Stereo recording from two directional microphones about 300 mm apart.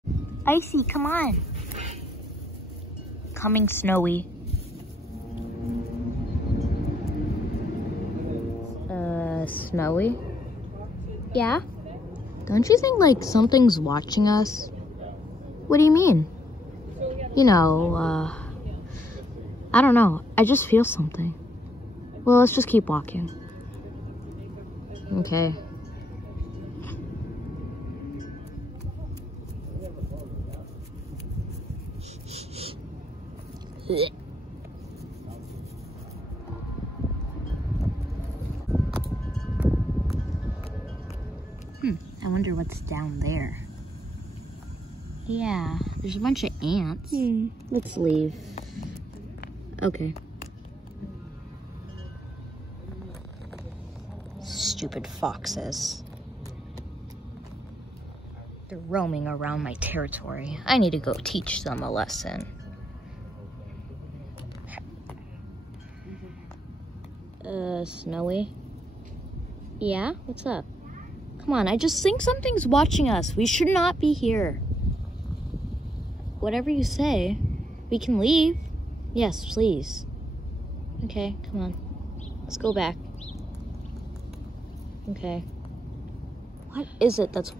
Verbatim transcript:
Icy, come on. Coming snowy. Uh, snowy? Yeah? Don't you think, like, something's watching us? What do you mean? You know, uh... I don't know. I just feel something. Well, let's just keep walking. Okay. Hmm, I wonder what's down there. Yeah, there's a bunch of ants. Hmm, let's leave. Okay. Stupid foxes. They're roaming around my territory. I need to go teach them a lesson. Uh, Snowy? Yeah? What's up? Come on, I just think something's watching us. We should not be here. Whatever you say. We can leave. Yes, please. Okay, come on. Let's go back. Okay. What is it that's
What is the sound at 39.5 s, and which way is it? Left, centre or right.
Wind chime, centre.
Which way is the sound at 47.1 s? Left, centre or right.
Right.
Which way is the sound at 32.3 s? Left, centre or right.
Centre.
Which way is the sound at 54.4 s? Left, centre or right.
Centre.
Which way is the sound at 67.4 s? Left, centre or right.
Centre.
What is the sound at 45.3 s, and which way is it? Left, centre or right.
Speech, centre.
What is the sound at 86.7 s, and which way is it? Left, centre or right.
A woman's voice, centre.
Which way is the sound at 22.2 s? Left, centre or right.
Centre.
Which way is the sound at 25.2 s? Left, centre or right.
Centre.